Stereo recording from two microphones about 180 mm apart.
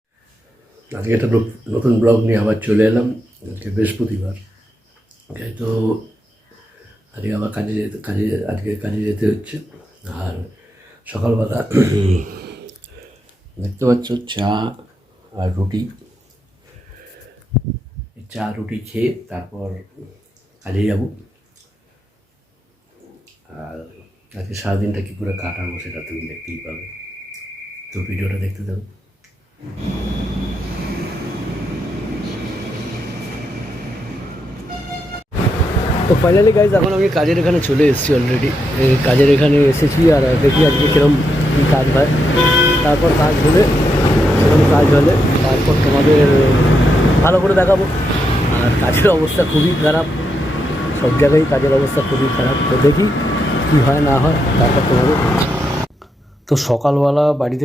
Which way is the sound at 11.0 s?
10° right (ahead or behind).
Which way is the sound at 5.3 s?
5° right (ahead or behind).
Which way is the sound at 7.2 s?
10° right (ahead or behind).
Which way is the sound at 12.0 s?
45° right (ahead or behind).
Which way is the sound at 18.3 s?
5° right (ahead or behind).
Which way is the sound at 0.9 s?
15° right (ahead or behind).